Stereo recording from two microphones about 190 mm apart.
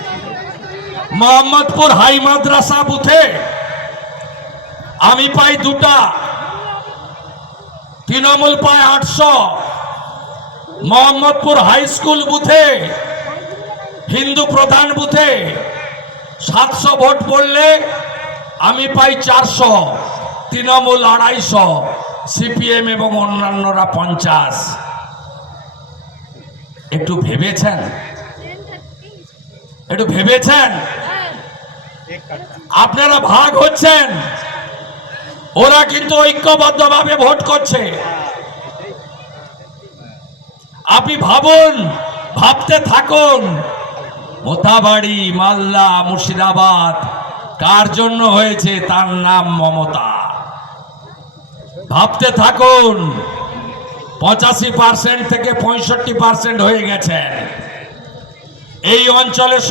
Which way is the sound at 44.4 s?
30° left (ahead or behind).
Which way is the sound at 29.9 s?
30° left (ahead or behind).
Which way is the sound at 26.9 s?
30° left (ahead or behind).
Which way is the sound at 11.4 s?
30° left (ahead or behind).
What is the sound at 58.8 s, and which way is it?
A man's voice, 30° left (ahead or behind).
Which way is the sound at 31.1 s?
35° right (ahead or behind).